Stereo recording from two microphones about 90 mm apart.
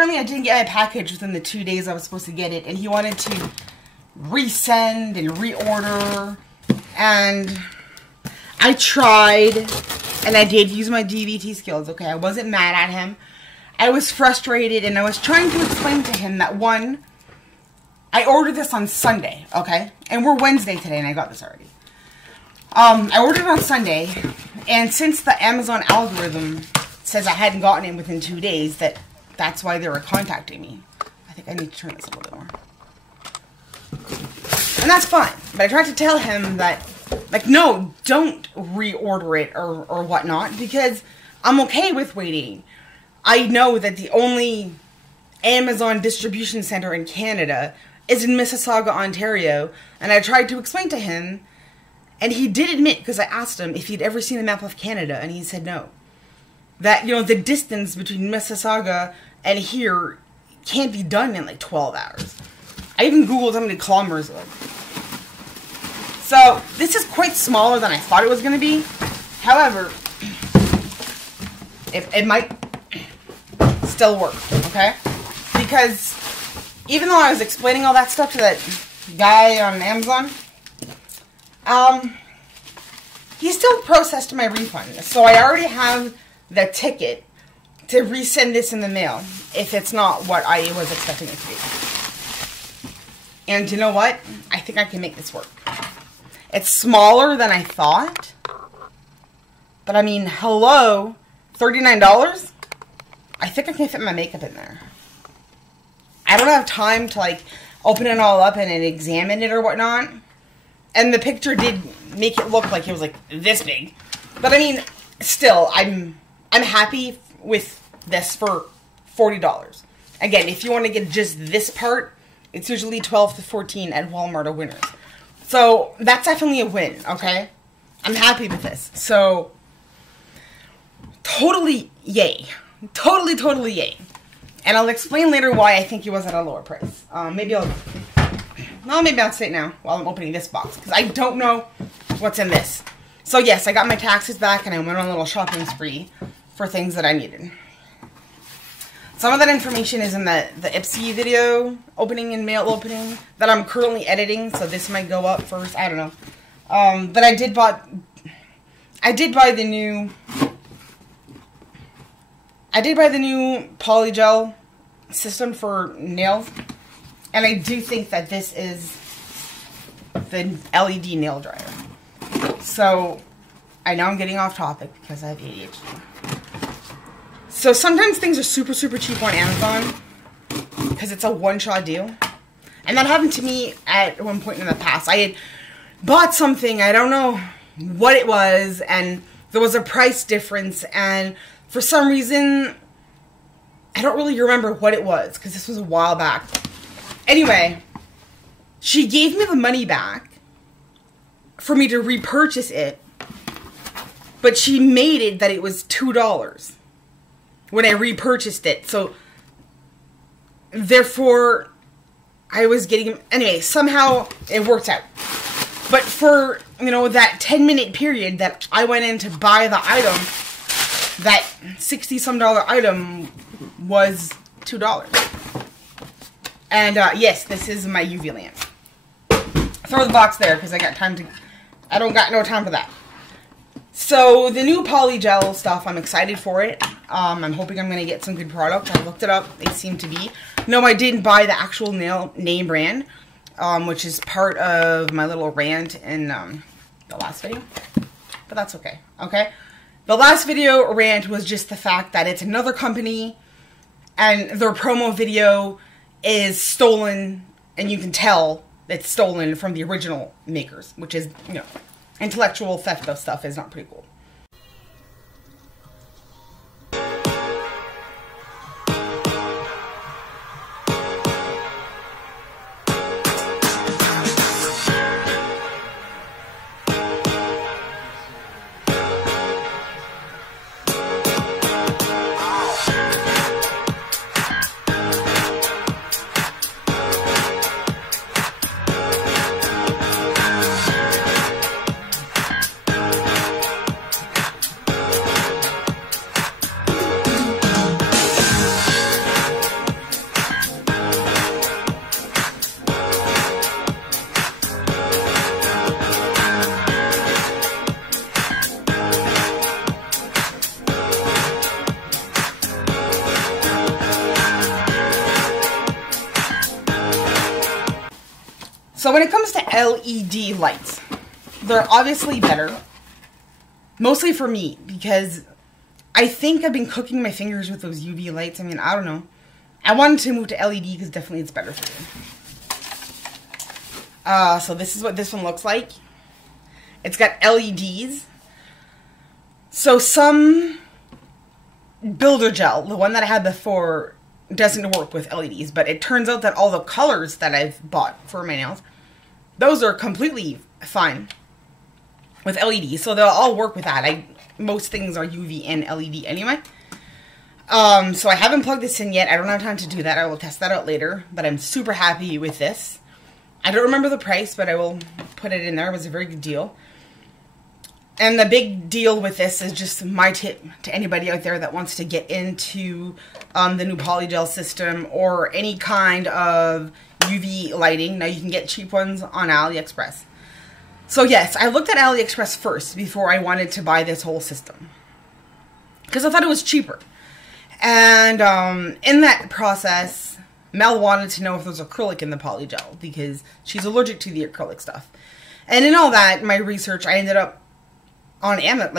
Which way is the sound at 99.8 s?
10° right (ahead or behind).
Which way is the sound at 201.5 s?
Centre (ahead or behind).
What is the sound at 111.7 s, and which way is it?
A woman's voice, 15° left (ahead or behind).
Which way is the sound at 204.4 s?
Centre (ahead or behind).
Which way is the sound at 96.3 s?
Centre (ahead or behind).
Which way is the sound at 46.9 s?
Centre (ahead or behind).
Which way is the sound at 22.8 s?
5° left (ahead or behind).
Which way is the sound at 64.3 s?
15° left (ahead or behind).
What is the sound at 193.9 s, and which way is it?
Speech, centre (ahead or behind).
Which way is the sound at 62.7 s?
5° left (ahead or behind).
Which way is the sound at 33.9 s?
15° left (ahead or behind).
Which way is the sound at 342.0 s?
5° left (ahead or behind).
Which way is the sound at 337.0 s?
5° right (ahead or behind).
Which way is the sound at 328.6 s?
Centre (ahead or behind).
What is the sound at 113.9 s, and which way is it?
Speech, 10° left (ahead or behind).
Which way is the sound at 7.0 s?
5° right (ahead or behind).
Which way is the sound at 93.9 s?
5° right (ahead or behind).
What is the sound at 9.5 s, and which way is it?
Speech, 10° left (ahead or behind).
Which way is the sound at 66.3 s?
10° left (ahead or behind).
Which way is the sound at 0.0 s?
Centre (ahead or behind).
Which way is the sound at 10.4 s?
5° right (ahead or behind).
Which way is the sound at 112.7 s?
5° right (ahead or behind).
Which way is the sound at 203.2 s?
15° left (ahead or behind).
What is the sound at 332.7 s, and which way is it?
Stir, 15° left (ahead or behind).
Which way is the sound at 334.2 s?
Centre (ahead or behind).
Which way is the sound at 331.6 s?
15° left (ahead or behind).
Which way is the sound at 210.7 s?
Centre (ahead or behind).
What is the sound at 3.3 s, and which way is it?
Speech, 15° left (ahead or behind).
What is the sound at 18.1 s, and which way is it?
Speech, centre (ahead or behind).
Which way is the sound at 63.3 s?
Centre (ahead or behind).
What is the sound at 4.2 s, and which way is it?
Speech, centre (ahead or behind).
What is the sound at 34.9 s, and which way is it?
Speech, centre (ahead or behind).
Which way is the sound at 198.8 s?
Centre (ahead or behind).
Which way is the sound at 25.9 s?
10° left (ahead or behind).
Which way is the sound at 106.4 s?
Centre (ahead or behind).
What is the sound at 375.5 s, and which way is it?
Speech, centre (ahead or behind).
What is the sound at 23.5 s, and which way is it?
Speech, 5° left (ahead or behind).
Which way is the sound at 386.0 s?
Centre (ahead or behind).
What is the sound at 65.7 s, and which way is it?
Pigeon, 20° left (ahead or behind).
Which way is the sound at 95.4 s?
15° left (ahead or behind).